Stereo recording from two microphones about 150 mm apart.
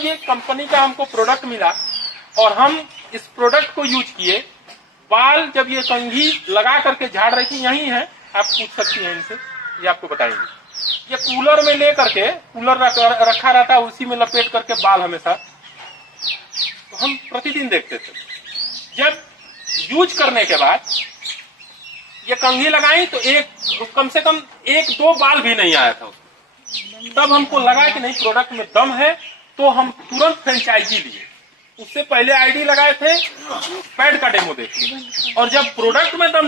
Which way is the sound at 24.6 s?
15° right (ahead or behind).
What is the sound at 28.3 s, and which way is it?
Speech, 15° right (ahead or behind).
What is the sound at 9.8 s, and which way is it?
Speech, 15° right (ahead or behind).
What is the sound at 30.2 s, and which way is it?
Speech, 20° right (ahead or behind).